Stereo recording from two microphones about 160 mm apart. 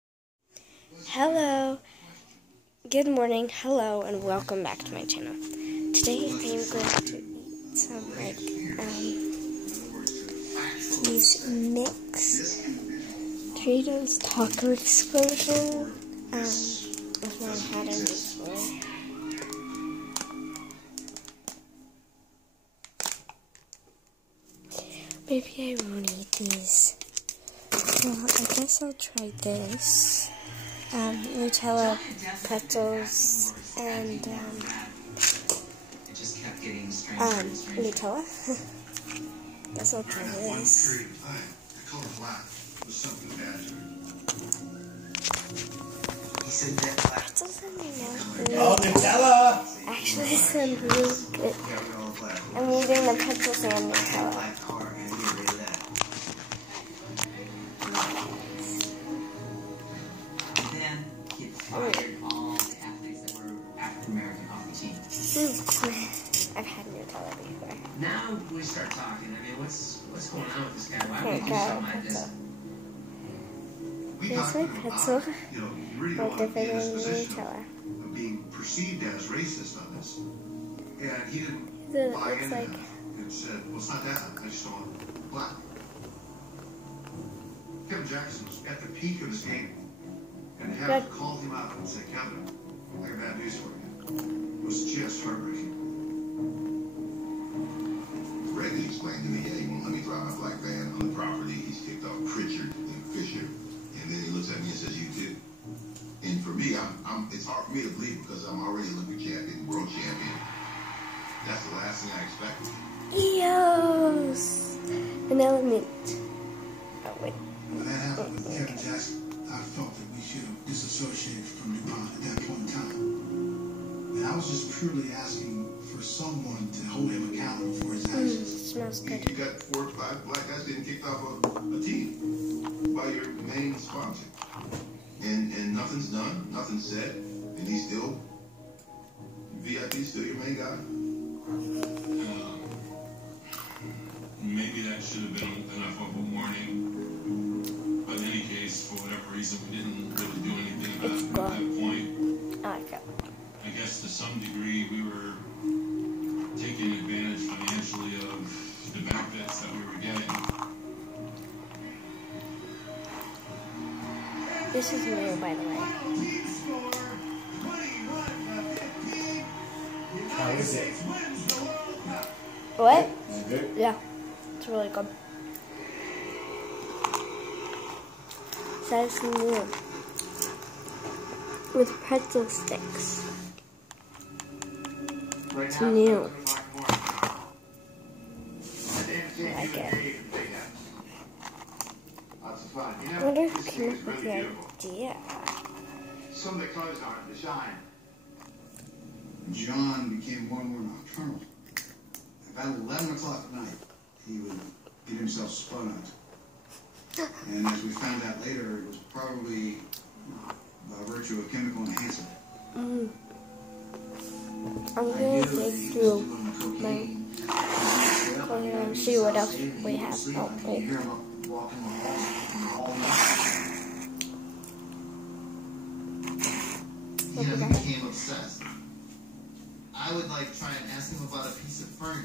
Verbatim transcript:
Hello, good morning, hello, and welcome back to my channel. Today I am going to eat some, like, um, these mix Doritos Taco Explosion. Um, I've never had them before. Maybe I won't eat these. Well, I guess I'll try this. Um, Nutella, pretzels, and, um, um, Nutella. Guess I'll try this. Pretzels in my mouth. Oh, Nutella! Actually, sound really good. I'm eating the pretzels and Nutella. Mm. I've had Nutella before. Now we start talking. I mean, what's what's going on with this guy? Why would he do something like this? Here's my pretzel. You know, you really don't want to be in this position of being perceived as racist on this. And he didn't the, buy into like, that and said, well, it's not that. I just don't want black. Kevin Jackson was at the peak of his game. And have called him out and said, Kevin, I got bad news for you. It was just heartbreaking. Reggie explained to me, yeah, he won't let me drive my black van on the property. He's kicked off Pritchard and Fisher. And then he looks at me and says, you too. And for me, I'm, I'm, it's hard for me to believe because I'm already Olympic champion, world champion. That's the last thing I expected. Eos! Vanilla mint. Oh, wait. When that happened with Kevin Jackson, I felt that we should have disassociated from DuPont at that point in time. And I was just purely asking for someone to hold him accountable for his actions. Mm, smells good. You got four or five black guys getting kicked off a, a team by your main sponsor. And and nothing's done, nothing's said, and he's still, V I P still your main guy? Uh, maybe that should have been enough of a warning. But in any case, for whatever reason, we didn't really do anything about it at that point. I like it. I guess to some degree, we were taking advantage financially of the benefits that we were getting. This is new, by the way. How is it? What? Is it good? Yeah, it's really good. That's new. With pretzel sticks. It's new. I like it. I wonder who came up with the idea. Some of the clothes aren't designed. John became more and more nocturnal. About eleven o'clock at night, he would get himself spun out. And as we found out later, it was probably by virtue of chemical enhancement. Mm. I'm going to dig through my phone and see what else we have. Oh, wait. You know, he became obsessed. I would like try and ask him about a piece of furniture.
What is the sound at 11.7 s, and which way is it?
Speech, 15° left (ahead or behind).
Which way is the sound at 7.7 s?
10° right (ahead or behind).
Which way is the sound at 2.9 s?
5° right (ahead or behind).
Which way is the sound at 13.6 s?
30° left (ahead or behind).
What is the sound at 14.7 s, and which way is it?
Speech, 10° left (ahead or behind).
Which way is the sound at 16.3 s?
15° right (ahead or behind).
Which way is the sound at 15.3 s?
10° right (ahead or behind).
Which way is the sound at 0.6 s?
5° right (ahead or behind).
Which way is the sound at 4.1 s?
15° right (ahead or behind).